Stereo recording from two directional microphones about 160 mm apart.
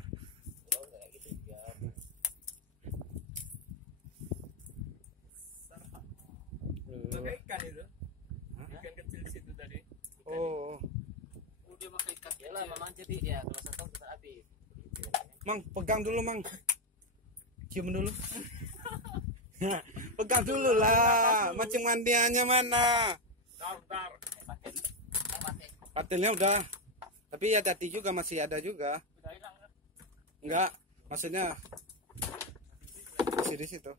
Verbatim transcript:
Oh, kayak gitu ya. Sarap. Pakai ikan itu. Hah? Ikan kecil di situ tadi. Ikan oh. Oh, dia pakai ikan. Yalah, memancing dia. Kalau satu kita habis. Mang, pegang dulu, Mang. Cium dulu. Pegang dulu lah. Mancing mandiannya mana? Bentar, bentar. Patilnya udah. Tapi hati-hati juga, masih ada juga. Udah hilang. Enggak, maksudnya masih di situ.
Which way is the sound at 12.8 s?
60° right (ahead or behind).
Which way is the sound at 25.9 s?
45° right (ahead or behind).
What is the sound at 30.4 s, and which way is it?
Speech, 50° right (ahead or behind).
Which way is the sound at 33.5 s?
50° right (ahead or behind).